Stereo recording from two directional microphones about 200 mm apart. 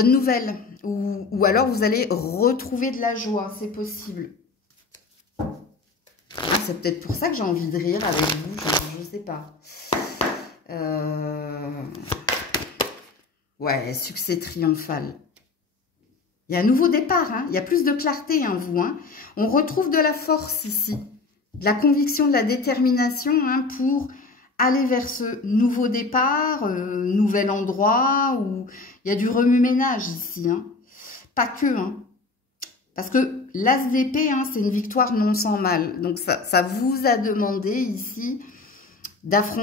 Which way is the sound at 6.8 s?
50° left (ahead or behind).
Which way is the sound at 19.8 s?
50° left (ahead or behind).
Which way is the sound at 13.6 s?
50° left (ahead or behind).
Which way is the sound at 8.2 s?
20° left (ahead or behind).